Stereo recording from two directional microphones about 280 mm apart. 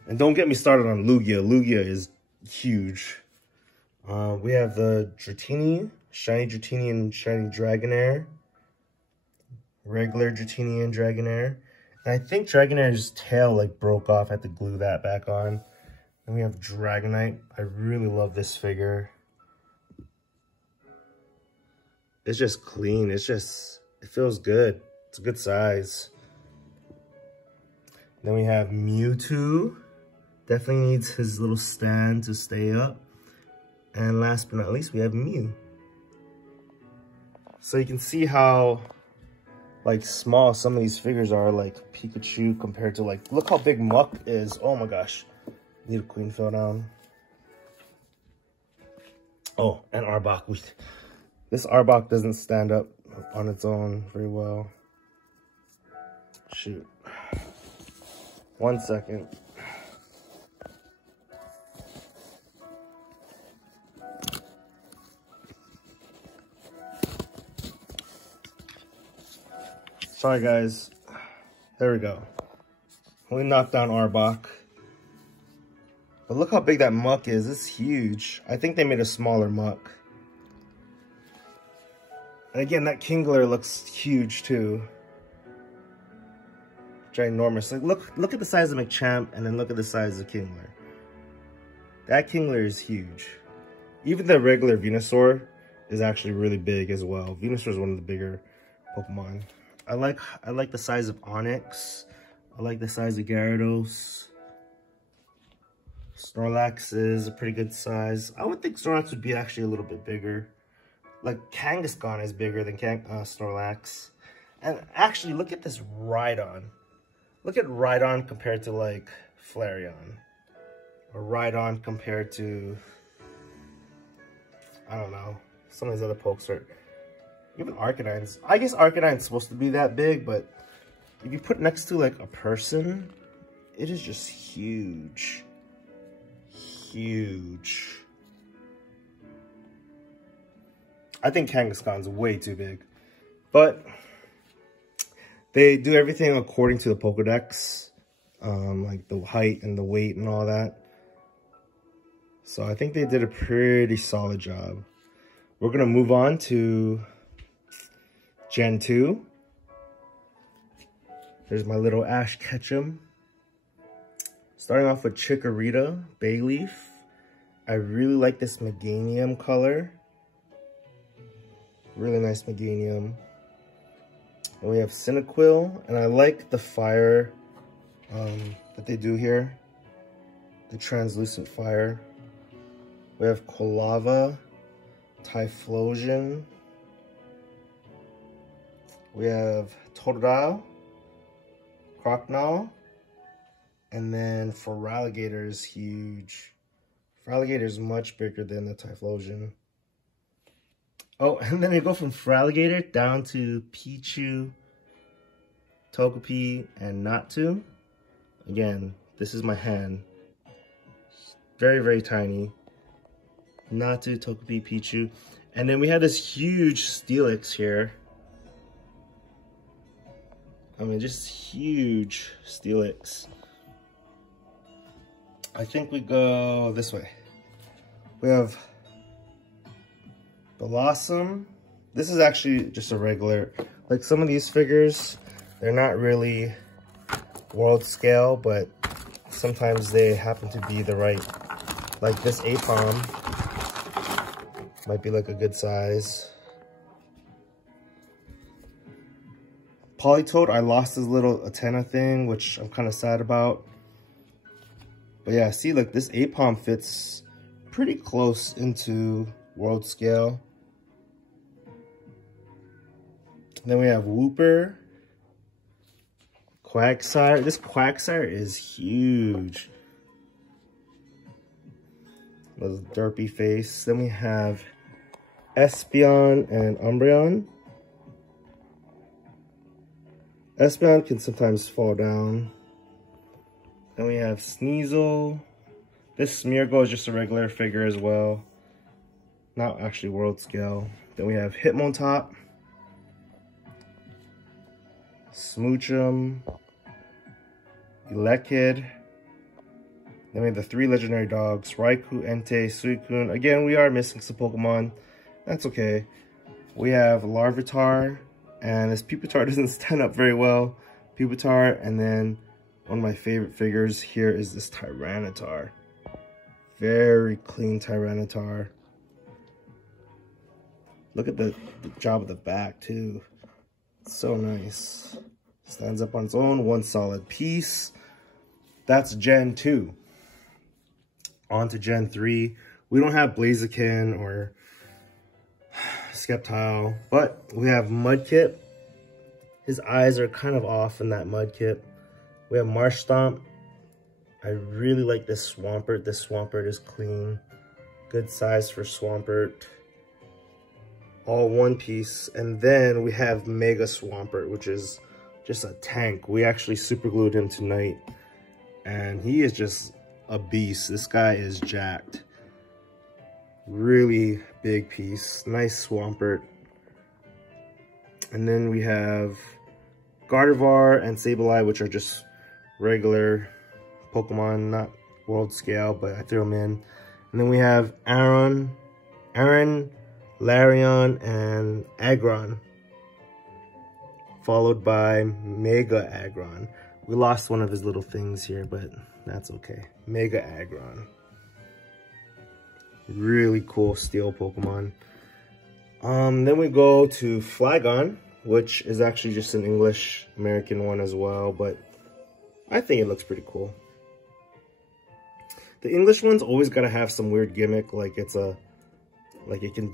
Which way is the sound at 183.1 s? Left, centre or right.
Centre.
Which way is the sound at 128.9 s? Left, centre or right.
Centre.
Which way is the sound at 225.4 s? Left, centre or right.
Centre.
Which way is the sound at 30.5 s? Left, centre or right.
Centre.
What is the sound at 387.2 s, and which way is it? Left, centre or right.
Speech, centre.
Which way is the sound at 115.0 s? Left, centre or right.
Centre.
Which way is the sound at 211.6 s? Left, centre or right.
Centre.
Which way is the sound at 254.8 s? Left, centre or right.
Centre.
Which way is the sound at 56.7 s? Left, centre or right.
Centre.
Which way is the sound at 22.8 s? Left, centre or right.
Centre.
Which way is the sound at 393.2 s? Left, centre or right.
Centre.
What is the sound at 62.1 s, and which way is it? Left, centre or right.
Music, centre.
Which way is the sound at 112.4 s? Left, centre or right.
Centre.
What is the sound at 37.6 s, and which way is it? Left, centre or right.
Speech, centre.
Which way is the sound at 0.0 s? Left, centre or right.
Centre.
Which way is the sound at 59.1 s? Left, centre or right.
Centre.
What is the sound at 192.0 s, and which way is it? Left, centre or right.
Speech, centre.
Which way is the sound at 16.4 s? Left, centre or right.
Centre.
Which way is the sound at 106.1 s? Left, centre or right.
Centre.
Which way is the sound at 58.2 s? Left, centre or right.
Centre.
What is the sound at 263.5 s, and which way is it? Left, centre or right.
Speech, centre.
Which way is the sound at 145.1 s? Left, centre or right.
Centre.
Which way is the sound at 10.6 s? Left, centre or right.
Centre.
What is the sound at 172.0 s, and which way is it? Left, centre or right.
Speech, centre.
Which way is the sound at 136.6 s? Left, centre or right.
Left.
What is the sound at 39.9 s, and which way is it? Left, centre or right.
Speech, centre.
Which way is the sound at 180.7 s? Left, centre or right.
Centre.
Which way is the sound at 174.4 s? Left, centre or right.
Centre.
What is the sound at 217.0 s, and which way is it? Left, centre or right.
Speech, centre.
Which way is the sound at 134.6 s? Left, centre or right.
Centre.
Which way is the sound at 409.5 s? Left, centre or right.
Centre.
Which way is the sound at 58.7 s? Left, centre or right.
Right.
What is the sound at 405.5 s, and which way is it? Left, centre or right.
Speech, centre.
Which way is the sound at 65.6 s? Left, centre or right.
Centre.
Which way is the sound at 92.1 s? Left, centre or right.
Centre.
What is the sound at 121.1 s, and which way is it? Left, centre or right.
Speech, centre.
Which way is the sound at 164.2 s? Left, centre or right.
Centre.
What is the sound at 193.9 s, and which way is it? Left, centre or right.
Speech, centre.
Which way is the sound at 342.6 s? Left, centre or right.
Centre.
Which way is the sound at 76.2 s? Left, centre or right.
Centre.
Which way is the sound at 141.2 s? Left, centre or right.
Centre.